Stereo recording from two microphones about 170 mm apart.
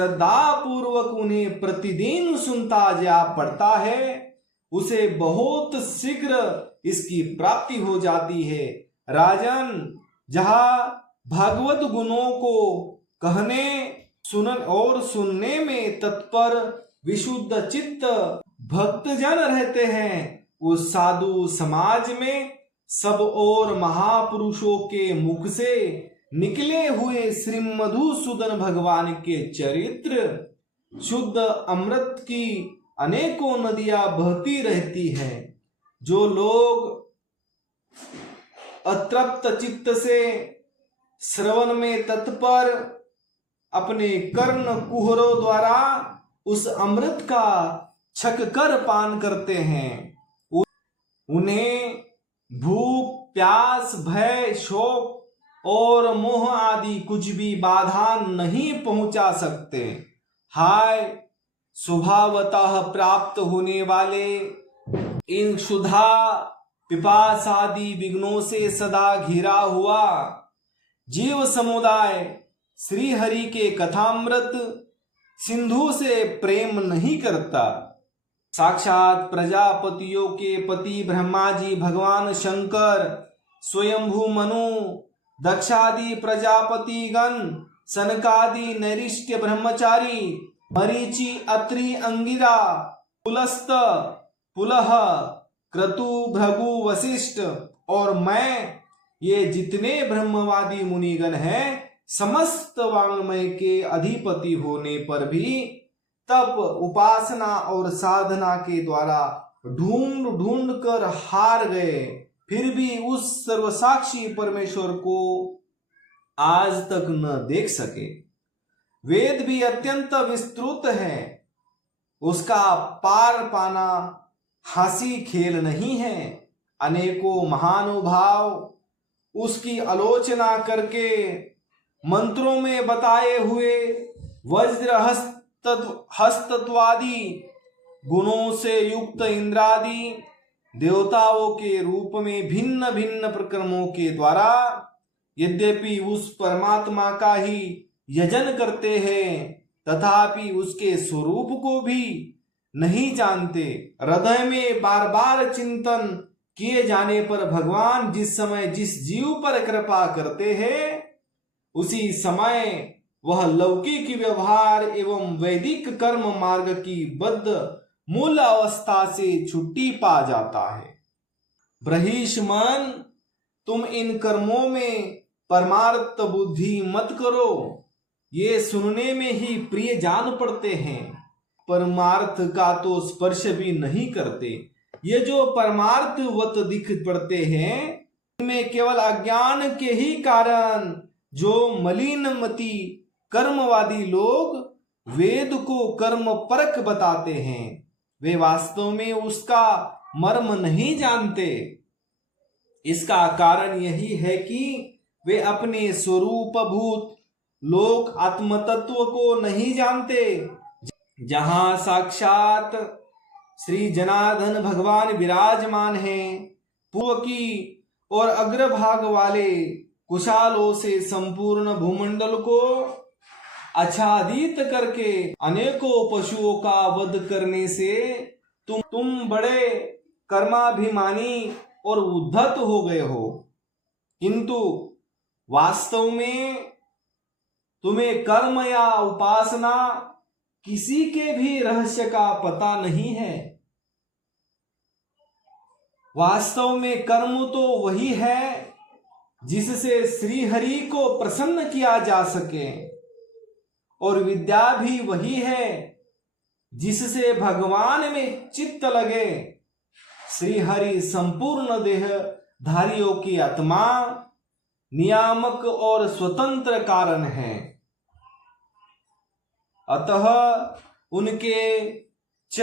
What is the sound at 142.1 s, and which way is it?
Mantra, 35° left (ahead or behind).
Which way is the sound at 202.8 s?
35° left (ahead or behind).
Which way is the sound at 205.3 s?
35° left (ahead or behind).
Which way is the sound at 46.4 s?
35° left (ahead or behind).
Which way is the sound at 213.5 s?
35° left (ahead or behind).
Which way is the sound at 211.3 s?
35° left (ahead or behind).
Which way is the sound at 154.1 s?
35° left (ahead or behind).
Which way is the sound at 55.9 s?
30° left (ahead or behind).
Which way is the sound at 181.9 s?
30° left (ahead or behind).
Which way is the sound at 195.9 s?
30° left (ahead or behind).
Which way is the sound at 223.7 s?
30° left (ahead or behind).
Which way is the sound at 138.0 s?
30° left (ahead or behind).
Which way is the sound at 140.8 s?
30° left (ahead or behind).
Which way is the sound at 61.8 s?
30° left (ahead or behind).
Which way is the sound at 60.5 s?
30° left (ahead or behind).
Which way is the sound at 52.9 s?
30° left (ahead or behind).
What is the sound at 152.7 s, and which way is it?
Speech, 30° left (ahead or behind).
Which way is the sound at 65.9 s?
35° left (ahead or behind).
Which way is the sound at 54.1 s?
30° left (ahead or behind).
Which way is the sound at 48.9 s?
25° left (ahead or behind).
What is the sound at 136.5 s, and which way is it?
Speech, 30° left (ahead or behind).